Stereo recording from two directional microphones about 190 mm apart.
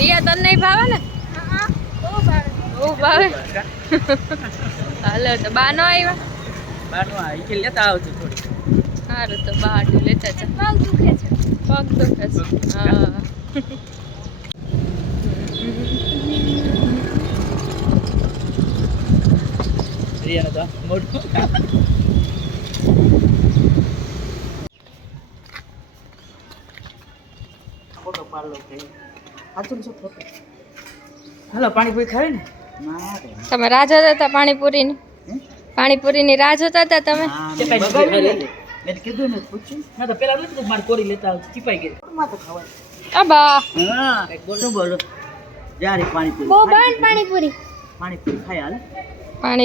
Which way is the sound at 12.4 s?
15° left (ahead or behind).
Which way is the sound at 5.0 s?
5° right (ahead or behind).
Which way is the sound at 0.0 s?
10° right (ahead or behind).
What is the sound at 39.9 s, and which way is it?
Speech, 40° left (ahead or behind).